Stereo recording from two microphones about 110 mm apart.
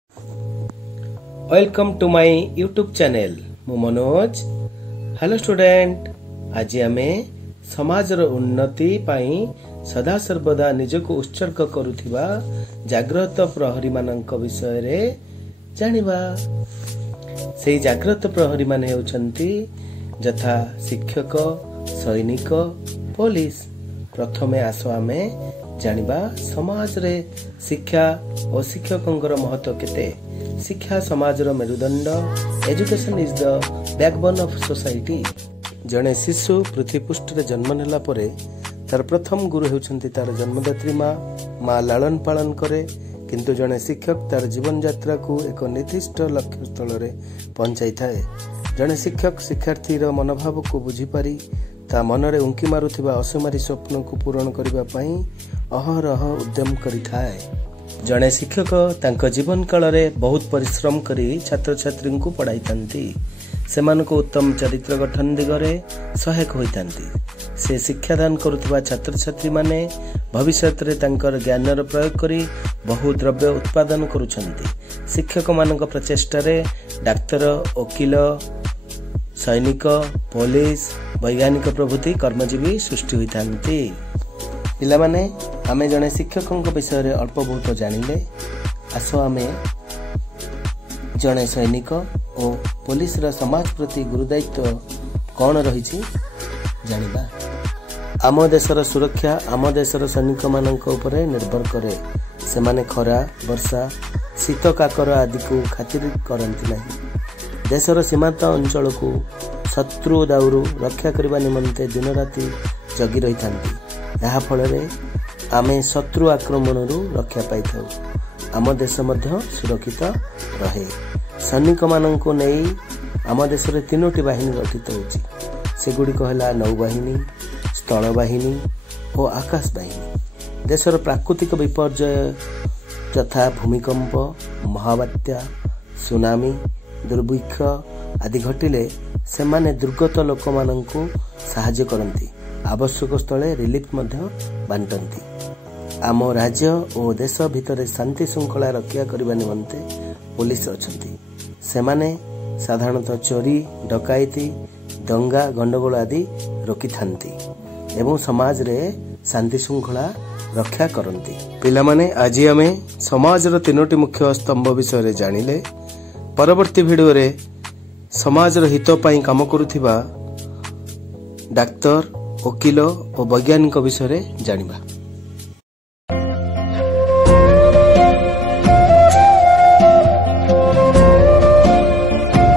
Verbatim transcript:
Welcome to my YouTube channel मु Manoj. Hello student, आज आमे समाज रो उन्नति पाई सदा सर्वदा निजको उत्सर्ग करुथिबा जागृत प्रहरी मानक विषय रे जानिबा। सेही जागृत प्रहरी माने हेउचंती जथा शिक्षक, सैनिक, पुलिस। प्रथमे आसो आमे जानिबा समाज रे शिक्षा और शिक्षकंकर महत्व केते। शिक्षा समाज रो मेरुदंड। Education is the backbone of society. जने शिशु पृथ्वी पृष्ठ रे जन्म नेला परे तार प्रथम गुरु हेउचंती तार जन्मदात्री माँ। माँ लालन पालन करे, किंतु जने शिक्षक तार जीवन यात्रा को एक निर्दिष्ट लक्ष्य स्थल रे पहुंचाई थाए। जने शिक्षक शिक्षार्थी रो मनोभाव को बुझी पारी ता मनरे उंकी मारुथिबा असुमारी स्वप्न को पूरण करिबा पई अहरह उद्यम करिथाए। जने शिक्षक तांको जीवन काल रे बहुत परिश्रम करी छात्र छात्री को पढ़ाई थांती। सेमान को उत्तम चरित्र गठन दिगरे सहायक होइतांती। से शिक्षादान करुथिबा छात्र छात्री माने भविष्यत रे तांकर ज्ञानर प्रयोग करी बहु द्रव्य उत्पादन करुछंती। शिक्षक मानक प्रचेष्टा रे डाक्तर, वकील, सैनिक, पुलिस, वैज्ञानिक प्रभृति कर्मजीवी सृष्टि होइतांती। पिला माने आमे जने शिक्षकक विषय रे अल्प बहुत जानिले। आसो आमे जने सैनिक और पुलिस रा समाज प्रति गुरुदायित्व कौन रही जानिबा। आम देशर सुरक्षा आम देशर सैनिक मानक उपरे निर्भर करे। सेमाने खरा, वर्षा, शीत, काकर आदि को खातिर करंती नहीं। देशर सीमांत अंचल को शत्रु दाउरू रक्षा करने निमंते दिन राति जगी रही थांती। यह फल आमे शत्रु आक्रमण रक्षा पाई थाउ। आम देश मध्य सुरक्षित रहे। सैनिक मानक नहीं आम देश रे तीनोटी बाहिनी गठित होची। सेगुड़िक है नौबाहिनी, स्थल बाहिनी और आकाश बाहिनी। देशर प्राकृतिक विपर्यय तथा भूमिकंप, महाबात्या, सुनामी, दुर्भिक्ष आदि घटिले सेमाने दुर्गत लोक माननकु सहाय्य करंती। आवश्यक स्थले रिलीफ मध्य बांटंती। आम राज्य और देश भितर शांति श्रृंखला रक्षा करने निमंते पुलिस अछंती। सेमाने साधारणतः चोरी, डकायती, दंगा, गंडगोल आदि रोकी थांती एवं समाज रे शांति श्रृंखला रक्षा करंती। पिला माने आज आमे समाज रो तीनोटी मुख्य स्तंभ विषय रे जानिले। परवर्ती वीडियो रे समाज रो हित पई काम करुथिबा डाक्तर, वकील और वैज्ञानिक विषय रे जानिबा।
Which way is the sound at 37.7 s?
45° left (ahead or behind).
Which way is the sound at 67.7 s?
25° left (ahead or behind).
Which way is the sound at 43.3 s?
25° left (ahead or behind).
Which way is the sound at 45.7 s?
30° left (ahead or behind).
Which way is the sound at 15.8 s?
50° left (ahead or behind).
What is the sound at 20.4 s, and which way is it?
Speech, 60° left (ahead or behind).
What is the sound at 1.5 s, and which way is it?
Speech, 70° left (ahead or behind).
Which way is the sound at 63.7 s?
25° left (ahead or behind).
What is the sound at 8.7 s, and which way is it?
Speech, 55° left (ahead or behind).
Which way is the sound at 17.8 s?
50° left (ahead or behind).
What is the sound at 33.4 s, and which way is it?
Speech, 35° left (ahead or behind).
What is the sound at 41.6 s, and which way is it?
Speech, 30° left (ahead or behind).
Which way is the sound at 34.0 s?
50° left (ahead or behind).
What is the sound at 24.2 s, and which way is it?
Speech, 60° left (ahead or behind).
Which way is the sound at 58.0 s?
20° left (ahead or behind).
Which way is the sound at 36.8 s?
65° left (ahead or behind).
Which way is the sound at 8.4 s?
40° left (ahead or behind).